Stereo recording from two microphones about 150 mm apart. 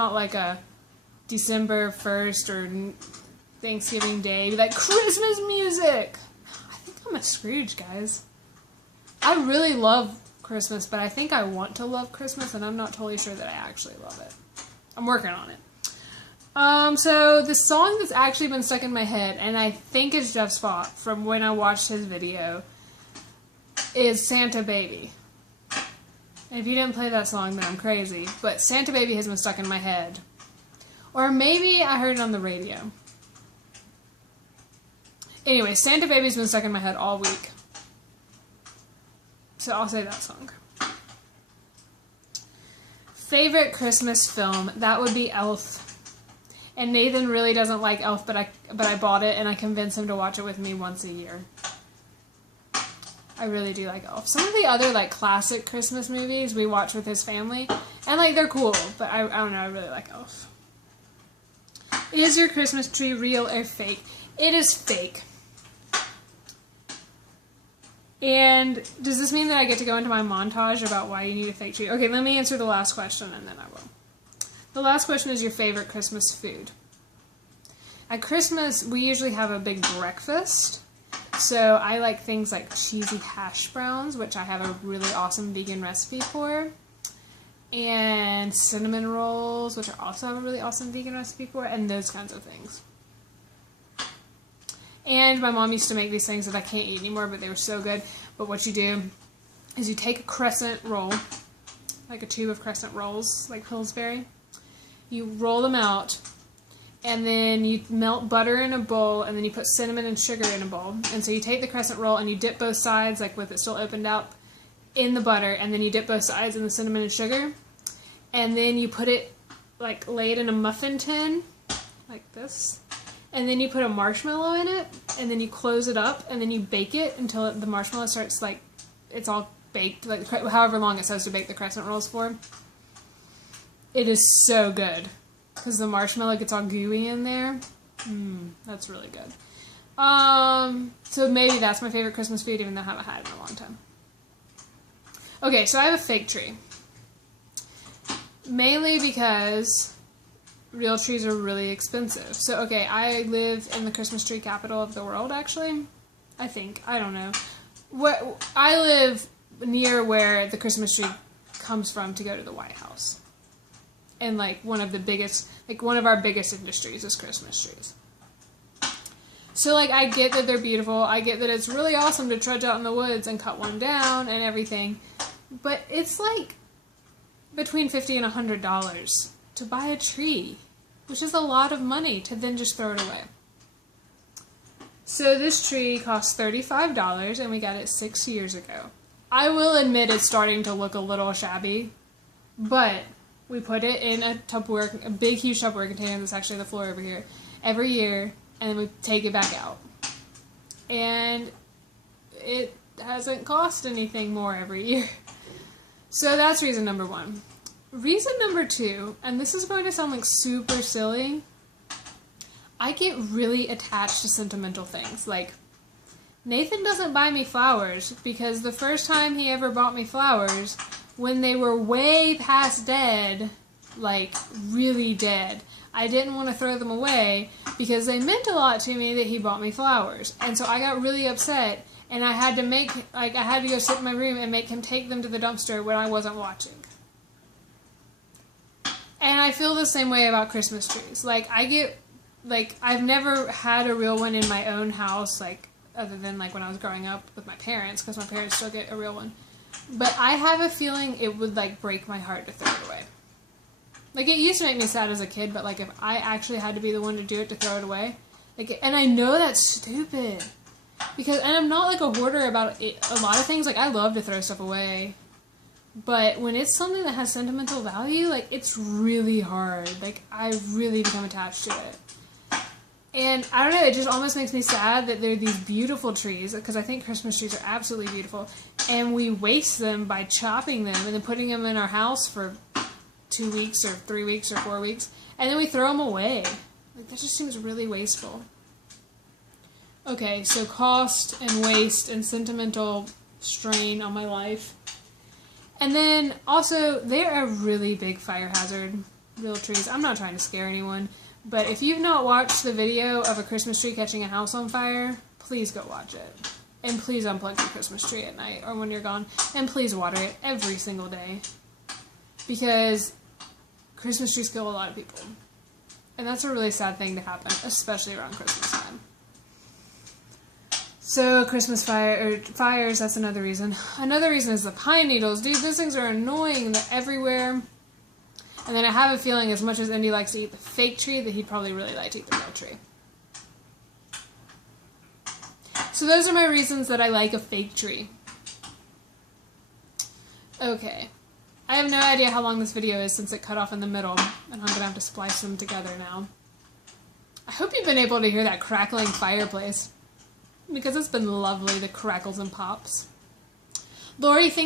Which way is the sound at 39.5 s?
25° right (ahead or behind).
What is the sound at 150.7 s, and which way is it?
Speech, 25° right (ahead or behind).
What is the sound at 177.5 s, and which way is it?
A woman's voice, 25° right (ahead or behind).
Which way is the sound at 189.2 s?
25° right (ahead or behind).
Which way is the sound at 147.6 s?
25° right (ahead or behind).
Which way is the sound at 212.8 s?
25° right (ahead or behind).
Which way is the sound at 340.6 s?
25° right (ahead or behind).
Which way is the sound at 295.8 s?
25° right (ahead or behind).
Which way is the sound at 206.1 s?
20° right (ahead or behind).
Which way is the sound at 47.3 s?
25° right (ahead or behind).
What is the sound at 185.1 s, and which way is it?
A woman's voice, 15° right (ahead or behind).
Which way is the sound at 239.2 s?
25° right (ahead or behind).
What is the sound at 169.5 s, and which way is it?
A woman's voice, 30° right (ahead or behind).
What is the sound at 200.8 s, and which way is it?
Speech, 25° right (ahead or behind).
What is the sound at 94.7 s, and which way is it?
Speech, 25° right (ahead or behind).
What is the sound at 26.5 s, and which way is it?
A woman's voice, 25° right (ahead or behind).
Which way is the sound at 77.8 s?
25° right (ahead or behind).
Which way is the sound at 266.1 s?
25° right (ahead or behind).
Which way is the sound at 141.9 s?
25° right (ahead or behind).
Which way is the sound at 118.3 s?
25° right (ahead or behind).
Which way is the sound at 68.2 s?
25° right (ahead or behind).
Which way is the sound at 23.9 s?
25° right (ahead or behind).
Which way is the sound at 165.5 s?
25° right (ahead or behind).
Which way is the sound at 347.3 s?
25° right (ahead or behind).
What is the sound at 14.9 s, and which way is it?
Speech, 25° right (ahead or behind).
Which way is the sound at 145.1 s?
25° right (ahead or behind).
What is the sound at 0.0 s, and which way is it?
Speech, 25° right (ahead or behind).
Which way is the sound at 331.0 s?
25° right (ahead or behind).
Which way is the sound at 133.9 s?
25° right (ahead or behind).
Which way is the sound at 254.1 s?
25° right (ahead or behind).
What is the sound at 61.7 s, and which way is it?
Speech, 25° right (ahead or behind).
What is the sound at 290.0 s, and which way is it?
Speech, 30° right (ahead or behind).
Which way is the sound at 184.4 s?
20° right (ahead or behind).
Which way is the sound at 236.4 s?
25° right (ahead or behind).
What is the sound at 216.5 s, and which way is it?
Speech, 25° right (ahead or behind).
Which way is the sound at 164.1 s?
25° right (ahead or behind).